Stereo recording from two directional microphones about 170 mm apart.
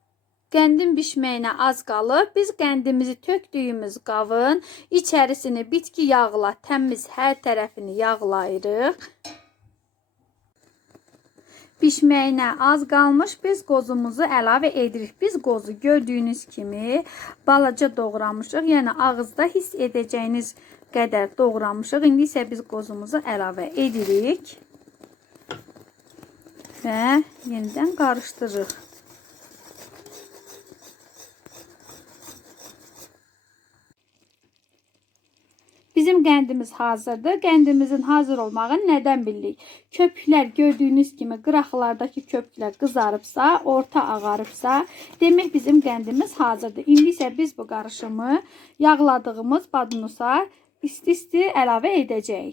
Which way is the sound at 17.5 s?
20° left (ahead or behind).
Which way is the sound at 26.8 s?
15° left (ahead or behind).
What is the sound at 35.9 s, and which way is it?
A woman's voice, 5° right (ahead or behind).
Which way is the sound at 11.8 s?
20° left (ahead or behind).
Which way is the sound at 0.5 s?
25° left (ahead or behind).